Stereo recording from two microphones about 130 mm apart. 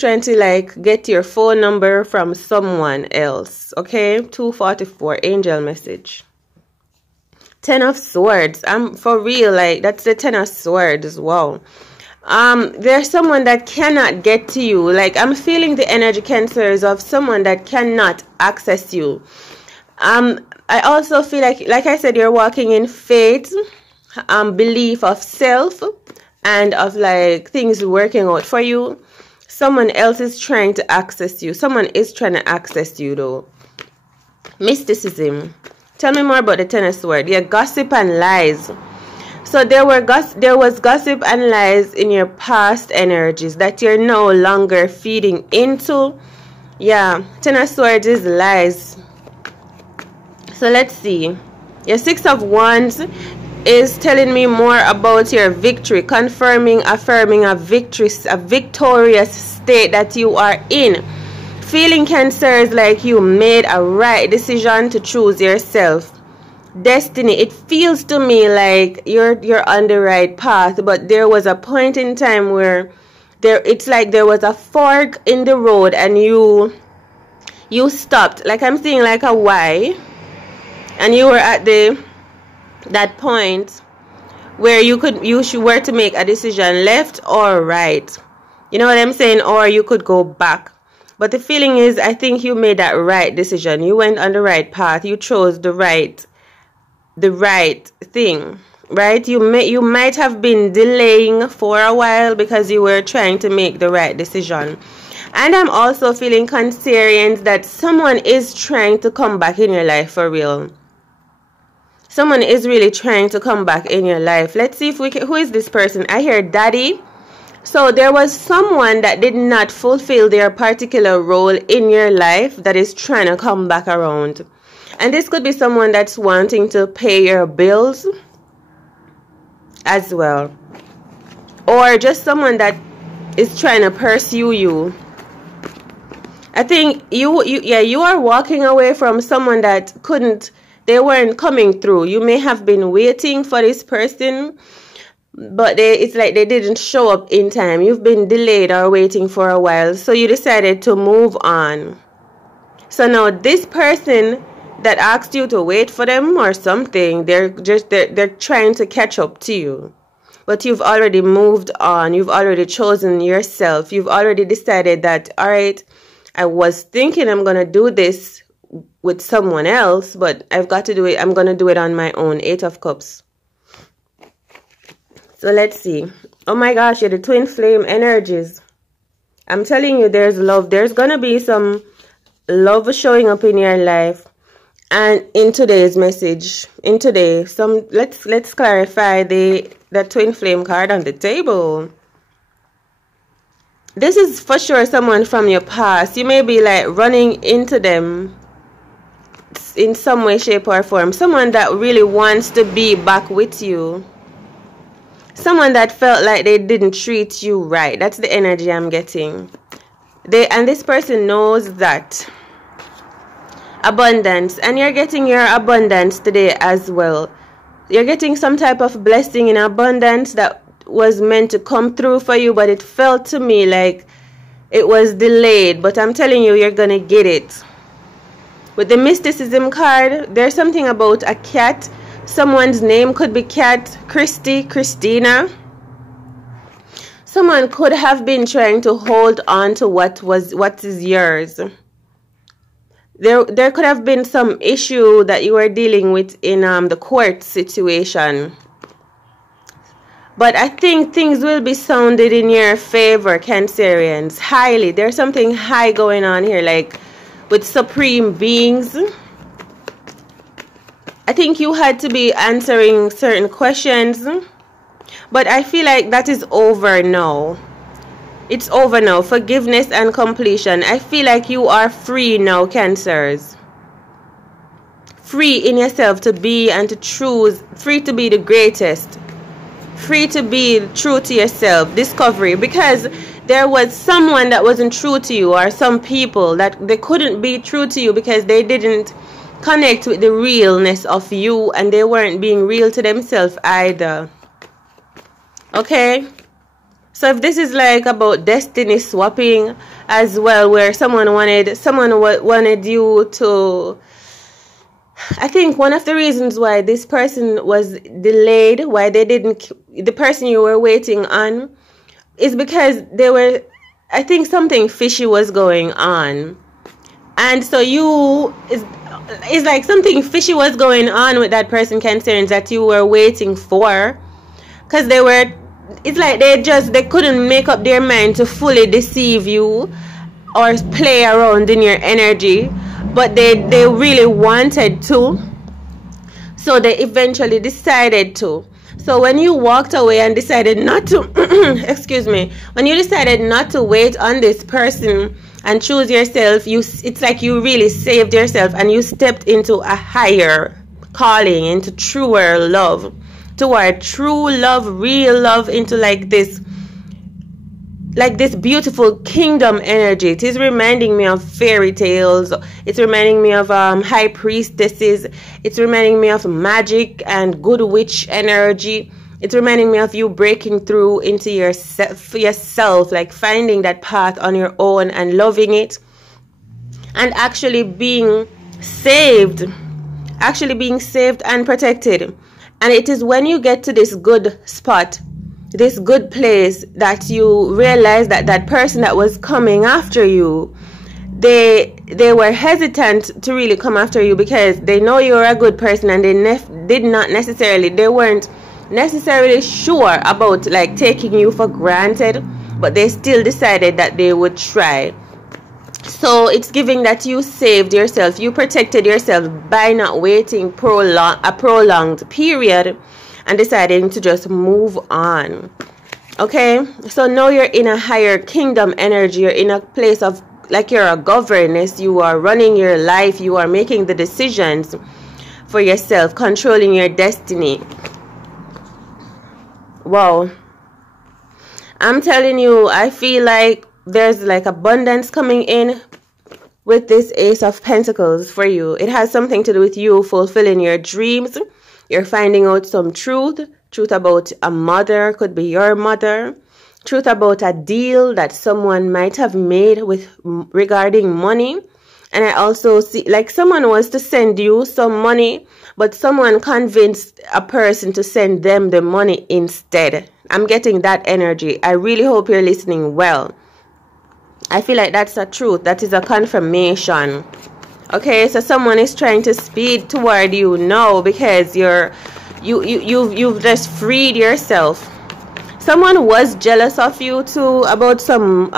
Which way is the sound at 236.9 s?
5° right (ahead or behind).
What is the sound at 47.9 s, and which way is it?
A woman's voice, centre (ahead or behind).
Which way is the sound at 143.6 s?
5° right (ahead or behind).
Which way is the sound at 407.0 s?
Centre (ahead or behind).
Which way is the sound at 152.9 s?
Centre (ahead or behind).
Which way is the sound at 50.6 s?
5° left (ahead or behind).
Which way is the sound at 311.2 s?
5° right (ahead or behind).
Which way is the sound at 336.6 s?
10° right (ahead or behind).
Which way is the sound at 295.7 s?
Centre (ahead or behind).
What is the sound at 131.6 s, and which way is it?
Speech, centre (ahead or behind).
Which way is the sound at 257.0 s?
Centre (ahead or behind).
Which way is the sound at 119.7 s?
Centre (ahead or behind).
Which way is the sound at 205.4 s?
Centre (ahead or behind).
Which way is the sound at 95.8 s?
Centre (ahead or behind).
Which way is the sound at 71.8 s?
Centre (ahead or behind).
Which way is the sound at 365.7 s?
10° right (ahead or behind).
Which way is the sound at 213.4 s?
Centre (ahead or behind).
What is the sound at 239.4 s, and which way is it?
A woman's voice, 5° right (ahead or behind).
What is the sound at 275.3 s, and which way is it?
A woman's voice, centre (ahead or behind).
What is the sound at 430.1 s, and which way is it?
Speech, 10° left (ahead or behind).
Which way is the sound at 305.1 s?
Centre (ahead or behind).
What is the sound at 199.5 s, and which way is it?
Speech, centre (ahead or behind).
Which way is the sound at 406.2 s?
Centre (ahead or behind).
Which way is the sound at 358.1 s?
5° right (ahead or behind).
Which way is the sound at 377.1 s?
5° right (ahead or behind).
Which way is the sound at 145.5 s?
Centre (ahead or behind).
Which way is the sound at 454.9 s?
Centre (ahead or behind).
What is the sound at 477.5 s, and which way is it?
Speech, 25° right (ahead or behind).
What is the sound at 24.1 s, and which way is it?
Speech, 5° right (ahead or behind).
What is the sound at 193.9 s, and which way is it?
Speech, centre (ahead or behind).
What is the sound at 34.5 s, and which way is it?
Speech, centre (ahead or behind).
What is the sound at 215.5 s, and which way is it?
A woman's voice, centre (ahead or behind).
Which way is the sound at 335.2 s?
20° right (ahead or behind).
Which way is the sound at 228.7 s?
Centre (ahead or behind).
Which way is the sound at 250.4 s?
Centre (ahead or behind).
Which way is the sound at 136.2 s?
Centre (ahead or behind).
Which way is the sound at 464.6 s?
20° right (ahead or behind).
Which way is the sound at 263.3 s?
Centre (ahead or behind).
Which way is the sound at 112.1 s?
Centre (ahead or behind).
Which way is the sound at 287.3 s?
5° right (ahead or behind).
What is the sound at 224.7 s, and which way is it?
A woman's voice, 10° right (ahead or behind).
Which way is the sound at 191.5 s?
5° left (ahead or behind).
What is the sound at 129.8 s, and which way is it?
Speech, centre (ahead or behind).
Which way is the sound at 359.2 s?
5° right (ahead or behind).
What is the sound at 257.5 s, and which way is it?
A woman's voice, centre (ahead or behind).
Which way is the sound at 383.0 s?
Centre (ahead or behind).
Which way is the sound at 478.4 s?
10° right (ahead or behind).